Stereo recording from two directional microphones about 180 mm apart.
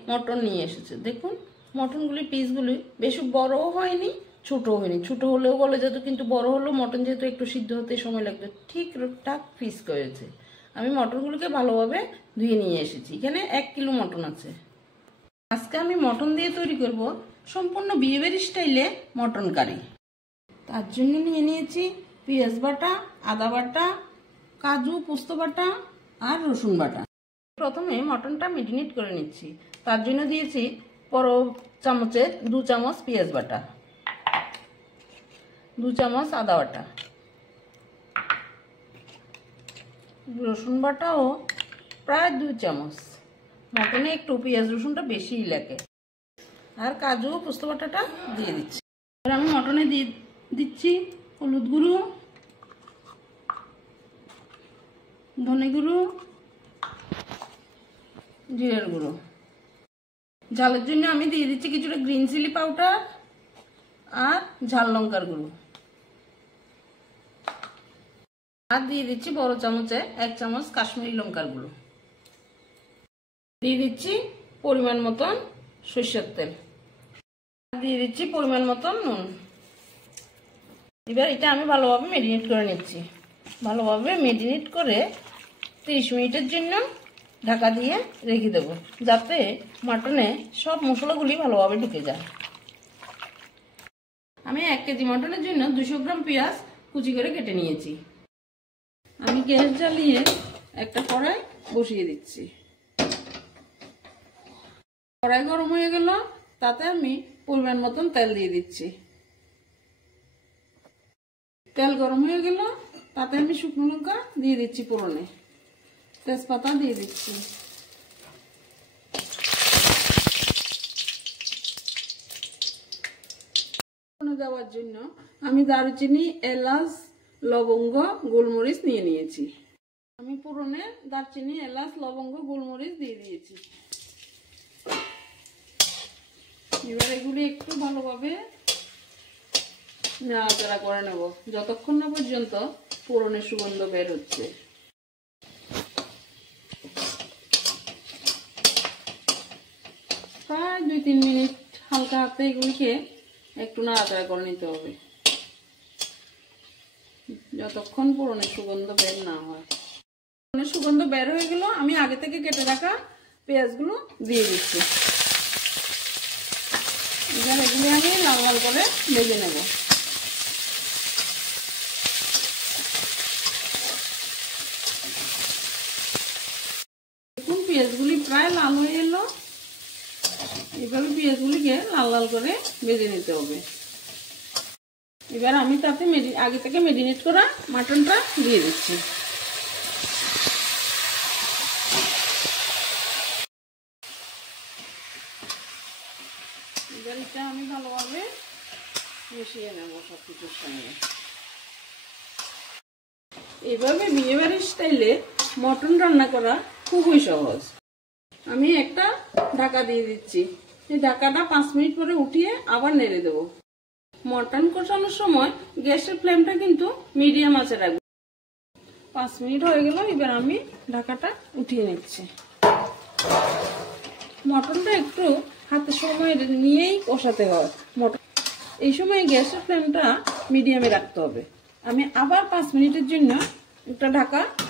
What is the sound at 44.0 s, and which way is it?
A woman's voice, 35° left (ahead or behind).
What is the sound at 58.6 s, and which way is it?
A woman's voice, 15° left (ahead or behind).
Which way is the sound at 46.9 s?
15° left (ahead or behind).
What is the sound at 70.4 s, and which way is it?
A woman's voice, 15° left (ahead or behind).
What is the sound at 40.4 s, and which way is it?
Speech, 20° left (ahead or behind).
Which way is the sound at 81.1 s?
15° left (ahead or behind).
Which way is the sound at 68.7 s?
20° left (ahead or behind).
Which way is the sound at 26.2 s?
20° right (ahead or behind).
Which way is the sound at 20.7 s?
15° right (ahead or behind).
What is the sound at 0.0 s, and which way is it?
A woman's voice, 5° left (ahead or behind).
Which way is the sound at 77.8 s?
10° left (ahead or behind).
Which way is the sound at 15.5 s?
10° left (ahead or behind).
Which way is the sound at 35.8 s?
20° left (ahead or behind).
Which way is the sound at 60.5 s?
15° left (ahead or behind).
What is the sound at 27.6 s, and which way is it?
Speech, 25° left (ahead or behind).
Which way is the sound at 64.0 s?
15° left (ahead or behind).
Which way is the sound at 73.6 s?
20° left (ahead or behind).